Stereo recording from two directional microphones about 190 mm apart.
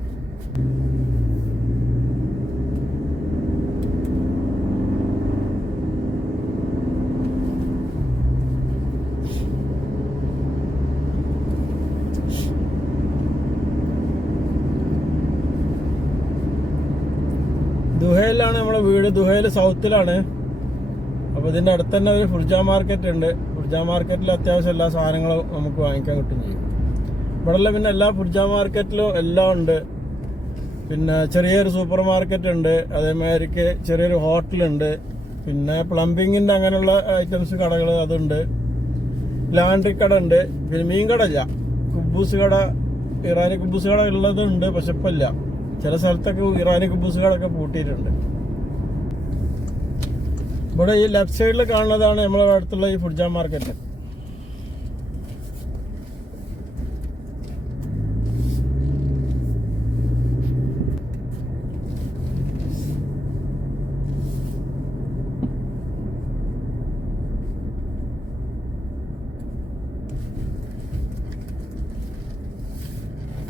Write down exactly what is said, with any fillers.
ദുഹയിലാണ് നമ്മളെ വീട്. ദുഹയിൽ സൗത്തിലാണ്. അപ്പോൾ ഇതിൻ്റെ അടുത്ത് തന്നെ ഒരു ഫുർജ മാർക്കറ്റ് ഉണ്ട്. ഫുർജ മാർക്കറ്റിൽ അത്യാവശ്യം എല്ലാ സാധനങ്ങളും നമുക്ക് വാങ്ങിക്കാൻ കിട്ടും ചെയ്യും. ഇവിടെയുള്ള പിന്നെ എല്ലാ ഫുർജ മാർക്കറ്റിലും എല്ലാം ഉണ്ട്. പിന്നെ ചെറിയൊരു സൂപ്പർ മാർക്കറ്റ് ഉണ്ട്. അതേമാതിരിക്ക് ചെറിയൊരു ഹോട്ടലുണ്ട്. പിന്നെ പ്ലംബിങ്ങിൻ്റെ അങ്ങനെയുള്ള ഐറ്റംസ് കടകൾ അതുണ്ട്. ലാൻഡ്രി കട ഉണ്ട്. പിന്നെ മീൻ കട ഇല്ല. കുബൂസ് കട, ഇറാനി കുബൂസ് കട ഉള്ളതുണ്ട്, പക്ഷെ ഇപ്പം ഇല്ല. ചില സ്ഥലത്തൊക്കെ ഇറാനി കുബൂസുകളൊക്കെ പൂട്ടിയിട്ടുണ്ട്. ഇവിടെ ഈ ലെഫ്റ്റ് സൈഡിൽ കാണുന്നതാണ് നമ്മളെ അടുത്തുള്ള ഈ ഫുർജ മാർക്കറ്റ്.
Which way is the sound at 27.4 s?
20° left (ahead or behind).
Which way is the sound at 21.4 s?
25° left (ahead or behind).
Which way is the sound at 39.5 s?
20° left (ahead or behind).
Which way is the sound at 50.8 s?
20° left (ahead or behind).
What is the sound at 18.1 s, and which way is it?
Vehicle, 20° left (ahead or behind).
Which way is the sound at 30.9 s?
25° left (ahead or behind).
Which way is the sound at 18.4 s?
20° left (ahead or behind).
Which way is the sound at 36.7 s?
20° left (ahead or behind).